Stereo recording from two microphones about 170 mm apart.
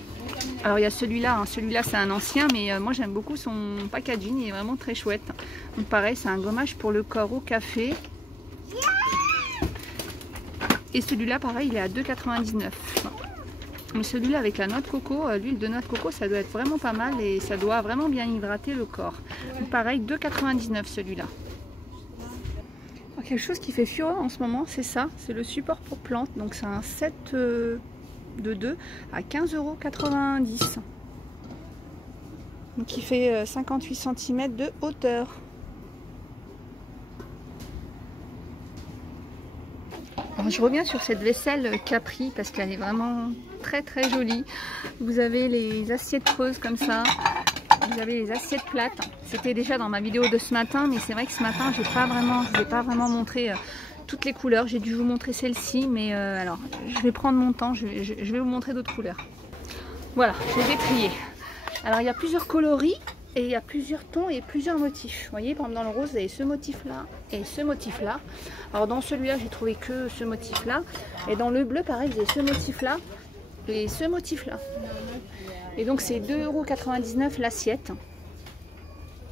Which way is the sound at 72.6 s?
15° left (ahead or behind).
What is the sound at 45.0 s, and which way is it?
Speech, 20° left (ahead or behind).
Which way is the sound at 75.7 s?
Centre (ahead or behind).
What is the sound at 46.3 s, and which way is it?
Speech, 10° left (ahead or behind).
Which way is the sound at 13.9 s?
Centre (ahead or behind).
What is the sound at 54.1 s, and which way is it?
Speech, centre (ahead or behind).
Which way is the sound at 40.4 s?
5° left (ahead or behind).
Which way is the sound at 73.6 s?
Centre (ahead or behind).